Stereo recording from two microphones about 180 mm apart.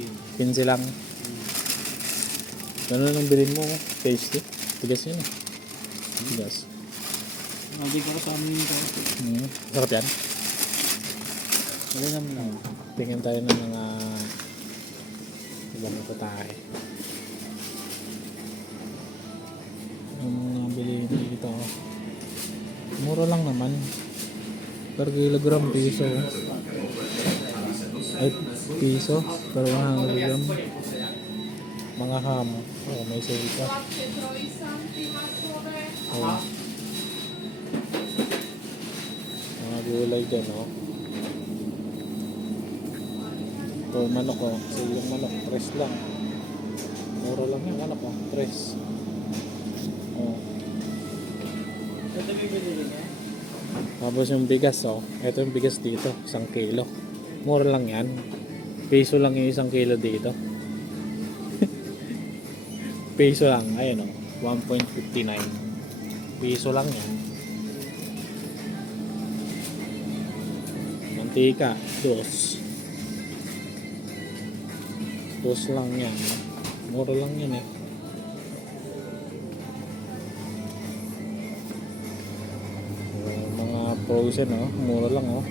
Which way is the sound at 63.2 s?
50° left (ahead or behind).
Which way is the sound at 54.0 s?
30° left (ahead or behind).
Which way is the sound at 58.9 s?
65° left (ahead or behind).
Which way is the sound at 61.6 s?
60° left (ahead or behind).